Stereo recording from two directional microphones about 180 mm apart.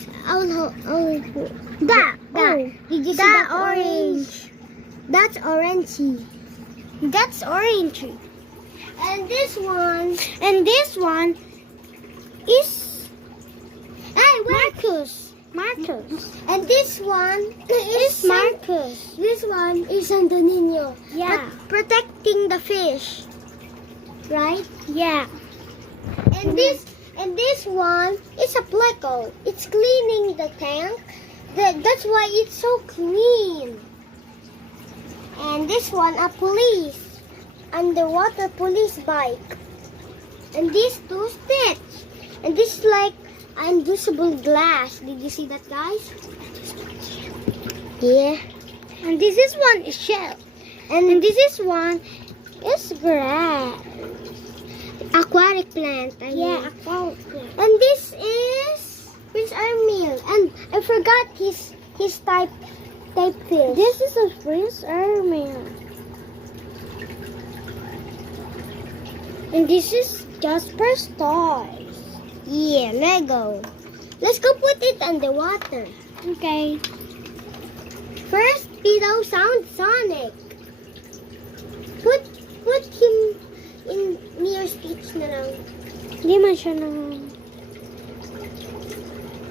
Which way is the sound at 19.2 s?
55° left (ahead or behind).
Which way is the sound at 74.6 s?
30° left (ahead or behind).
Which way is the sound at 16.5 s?
40° left (ahead or behind).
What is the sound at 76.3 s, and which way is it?
A child's voice, 5° right (ahead or behind).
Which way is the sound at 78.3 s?
55° left (ahead or behind).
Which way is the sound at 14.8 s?
10° right (ahead or behind).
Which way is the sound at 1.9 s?
10° right (ahead or behind).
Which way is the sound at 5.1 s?
30° left (ahead or behind).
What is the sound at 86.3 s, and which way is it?
A child's voice, 5° left (ahead or behind).